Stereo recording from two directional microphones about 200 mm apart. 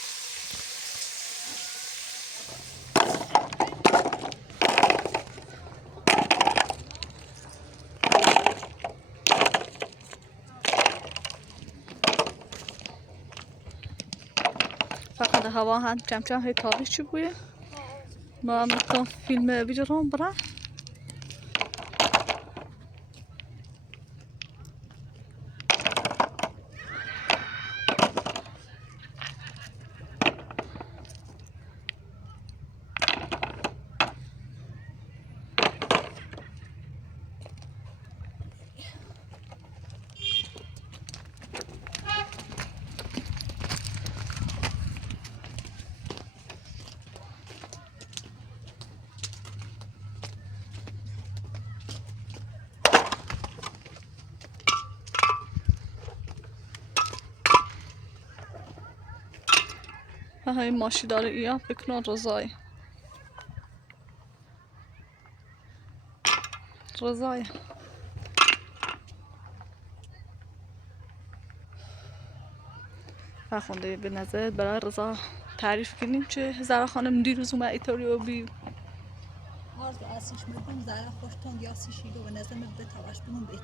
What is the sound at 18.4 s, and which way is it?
Speech, 5° left (ahead or behind).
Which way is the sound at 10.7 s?
10° left (ahead or behind).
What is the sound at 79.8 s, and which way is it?
Speech, 40° left (ahead or behind).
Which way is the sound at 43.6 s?
5° left (ahead or behind).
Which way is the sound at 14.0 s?
15° left (ahead or behind).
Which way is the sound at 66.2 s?
40° left (ahead or behind).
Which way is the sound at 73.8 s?
10° left (ahead or behind).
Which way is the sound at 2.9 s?
10° left (ahead or behind).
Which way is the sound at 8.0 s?
10° left (ahead or behind).